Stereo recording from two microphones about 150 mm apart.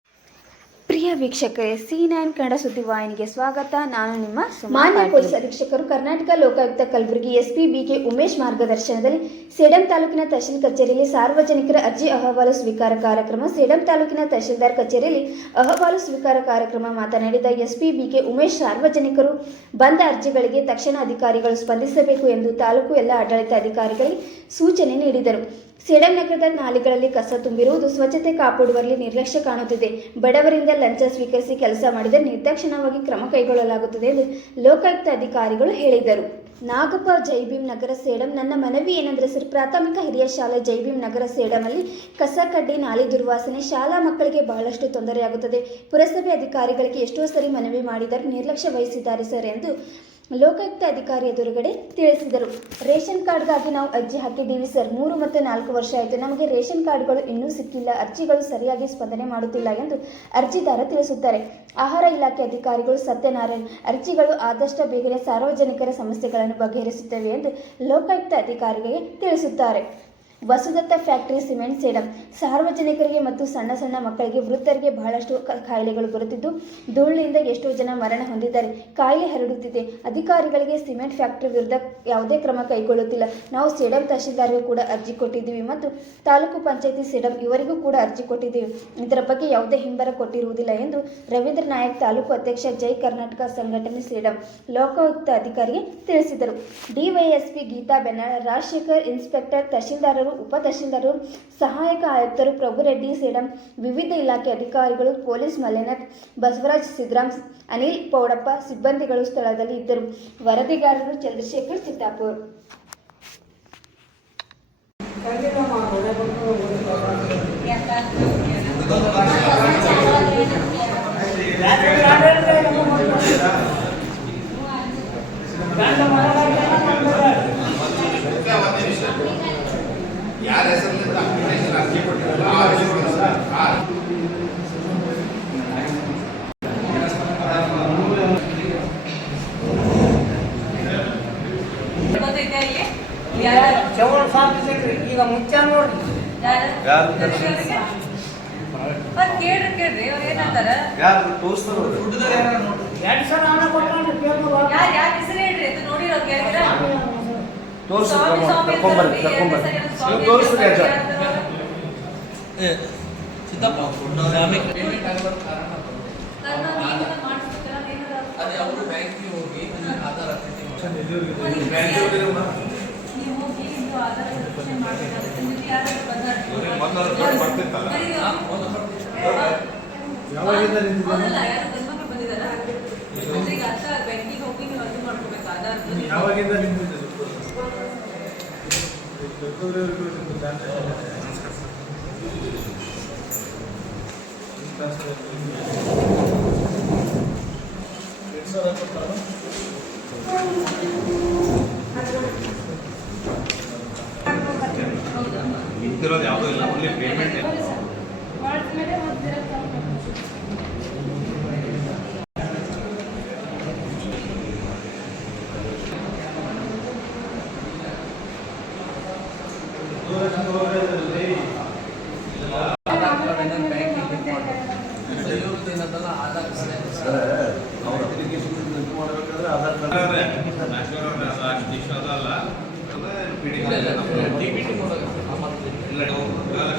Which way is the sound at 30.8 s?
35° right (ahead or behind).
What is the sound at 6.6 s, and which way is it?
A woman's voice, 25° right (ahead or behind).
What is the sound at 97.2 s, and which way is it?
A woman's voice, 30° right (ahead or behind).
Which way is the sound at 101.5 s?
25° right (ahead or behind).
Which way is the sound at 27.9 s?
30° right (ahead or behind).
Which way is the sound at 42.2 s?
30° right (ahead or behind).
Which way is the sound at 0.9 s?
Centre (ahead or behind).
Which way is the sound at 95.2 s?
30° right (ahead or behind).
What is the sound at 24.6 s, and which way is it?
A woman's voice, 30° right (ahead or behind).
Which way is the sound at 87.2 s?
25° right (ahead or behind).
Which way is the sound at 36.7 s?
25° right (ahead or behind).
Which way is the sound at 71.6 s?
25° right (ahead or behind).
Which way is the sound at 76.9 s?
25° right (ahead or behind).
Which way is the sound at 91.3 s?
30° right (ahead or behind).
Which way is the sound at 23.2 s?
30° right (ahead or behind).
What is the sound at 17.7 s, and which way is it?
A woman's voice, 30° right (ahead or behind).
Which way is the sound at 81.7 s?
25° right (ahead or behind).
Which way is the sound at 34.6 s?
35° right (ahead or behind).